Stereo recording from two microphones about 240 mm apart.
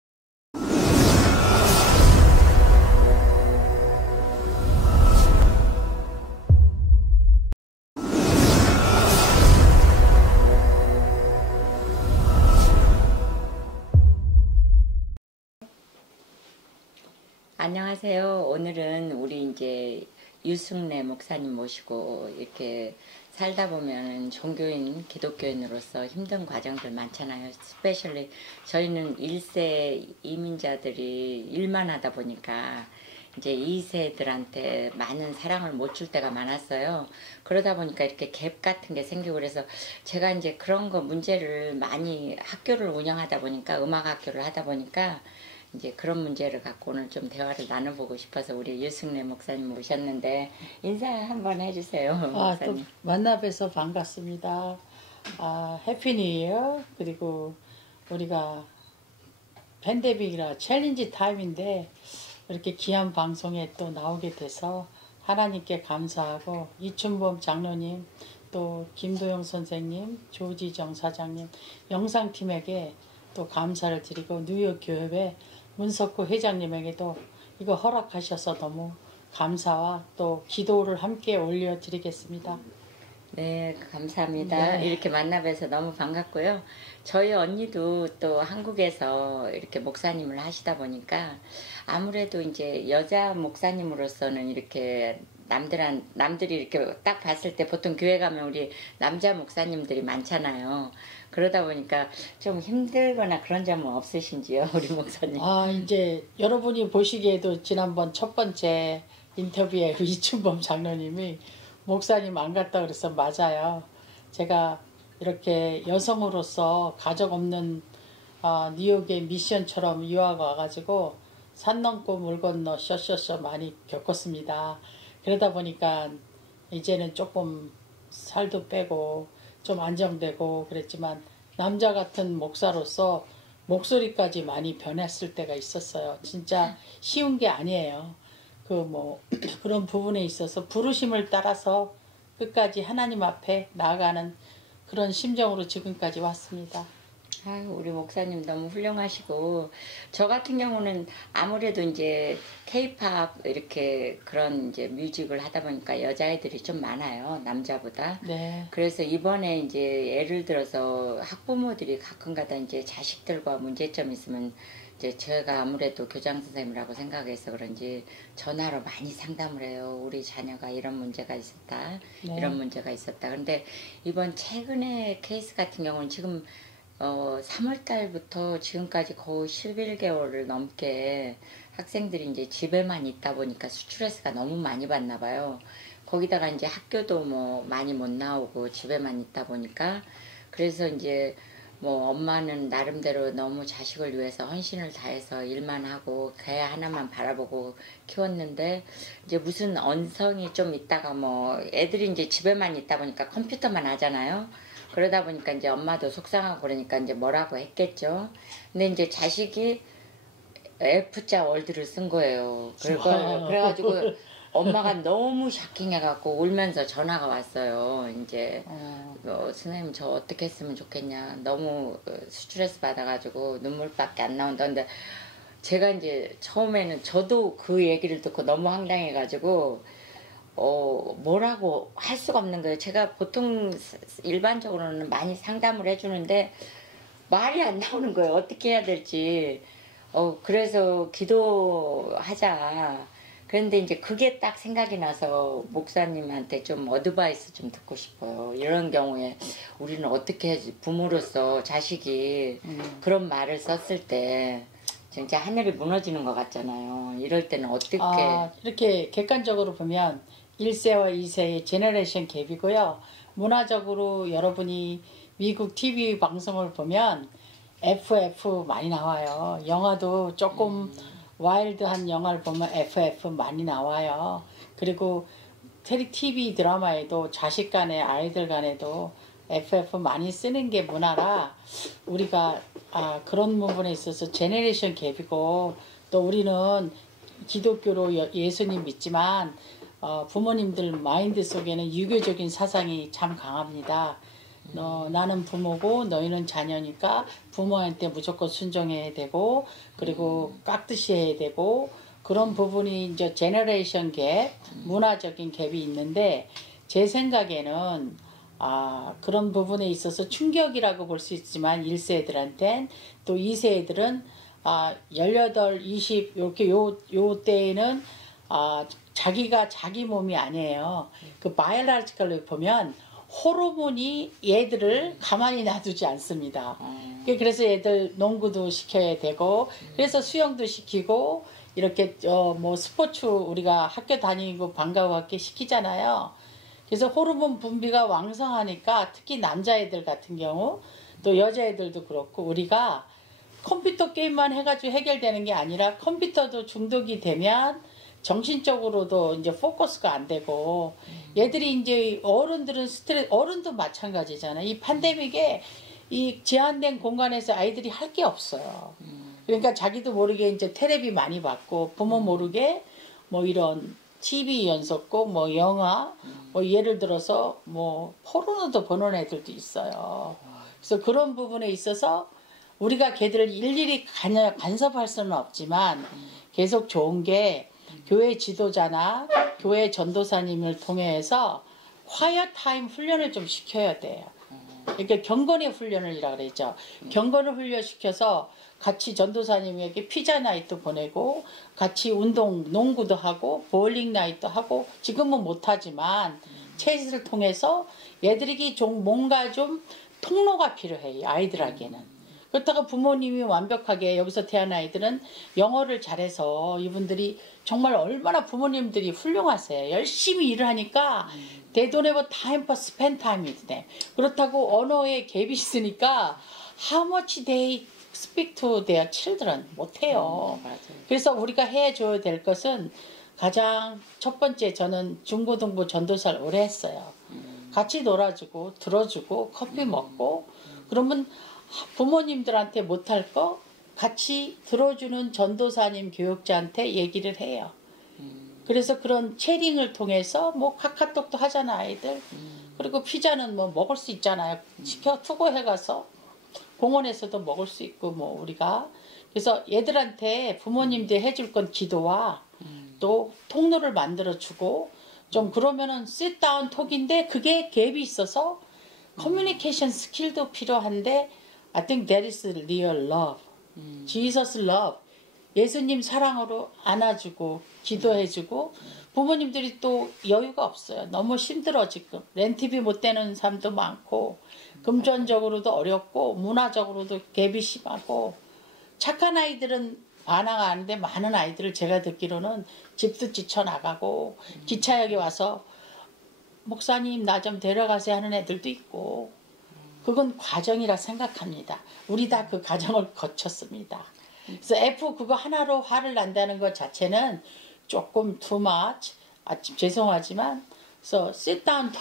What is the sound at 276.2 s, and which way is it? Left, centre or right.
A woman's voice, left.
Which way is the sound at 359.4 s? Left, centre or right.
Left.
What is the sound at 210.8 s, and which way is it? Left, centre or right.
Speech, right.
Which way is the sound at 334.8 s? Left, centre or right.
Left.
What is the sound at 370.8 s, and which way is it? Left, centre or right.
Speech, left.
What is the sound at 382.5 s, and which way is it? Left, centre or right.
Speech, left.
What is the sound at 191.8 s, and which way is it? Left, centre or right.
Speech, right.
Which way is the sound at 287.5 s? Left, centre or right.
Left.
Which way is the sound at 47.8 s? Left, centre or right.
Right.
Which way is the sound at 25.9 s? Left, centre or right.
Right.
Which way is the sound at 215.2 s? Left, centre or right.
Right.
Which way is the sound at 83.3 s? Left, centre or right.
Right.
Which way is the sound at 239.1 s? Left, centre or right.
Right.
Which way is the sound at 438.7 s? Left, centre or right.
Left.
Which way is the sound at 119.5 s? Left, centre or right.
Left.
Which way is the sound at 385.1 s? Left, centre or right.
Left.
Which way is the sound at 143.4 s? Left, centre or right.
Left.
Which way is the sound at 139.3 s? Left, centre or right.
Left.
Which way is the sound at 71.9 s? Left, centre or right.
Left.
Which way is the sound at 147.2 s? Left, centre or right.
Right.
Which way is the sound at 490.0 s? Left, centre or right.
Left.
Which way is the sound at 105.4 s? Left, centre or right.
Left.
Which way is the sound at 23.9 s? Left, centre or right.
Right.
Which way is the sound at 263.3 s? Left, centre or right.
Left.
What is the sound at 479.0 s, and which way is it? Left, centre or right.
Speech, left.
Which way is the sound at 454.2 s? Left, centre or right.
Left.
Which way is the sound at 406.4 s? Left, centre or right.
Left.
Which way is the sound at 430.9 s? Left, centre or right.
Left.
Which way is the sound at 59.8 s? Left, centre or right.
Left.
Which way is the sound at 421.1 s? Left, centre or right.
Left.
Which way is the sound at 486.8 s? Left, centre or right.
Left.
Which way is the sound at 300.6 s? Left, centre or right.
Left.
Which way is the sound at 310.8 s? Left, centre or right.
Left.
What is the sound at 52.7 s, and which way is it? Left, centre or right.
Speech, left.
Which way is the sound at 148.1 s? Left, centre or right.
Right.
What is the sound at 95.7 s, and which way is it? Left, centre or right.
A woman's voice, right.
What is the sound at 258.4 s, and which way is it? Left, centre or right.
Speech, left.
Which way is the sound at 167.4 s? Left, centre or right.
Right.